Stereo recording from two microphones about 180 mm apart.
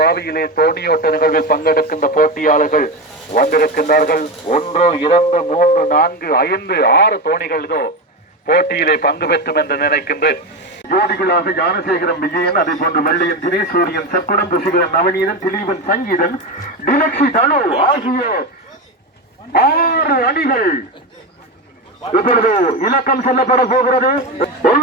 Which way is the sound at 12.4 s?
60° left (ahead or behind).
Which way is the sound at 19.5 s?
60° left (ahead or behind).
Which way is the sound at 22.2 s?
55° left (ahead or behind).